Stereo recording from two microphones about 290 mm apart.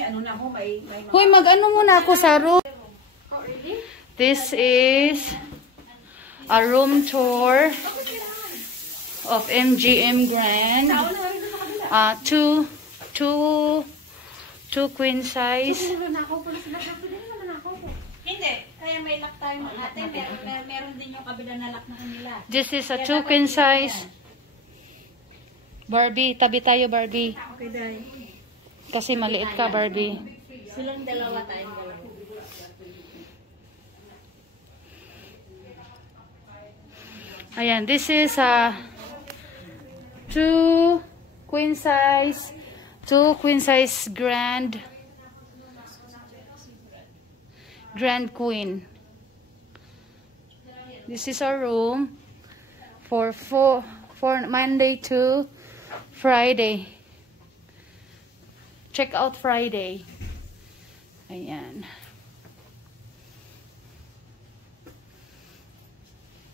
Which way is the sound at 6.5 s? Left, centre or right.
Centre.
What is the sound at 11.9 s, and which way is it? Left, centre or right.
Speech, centre.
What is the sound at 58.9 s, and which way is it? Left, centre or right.
A woman's voice, centre.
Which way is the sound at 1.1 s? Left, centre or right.
Centre.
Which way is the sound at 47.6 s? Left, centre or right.
Centre.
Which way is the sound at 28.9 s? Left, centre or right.
Right.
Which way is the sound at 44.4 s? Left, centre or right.
Centre.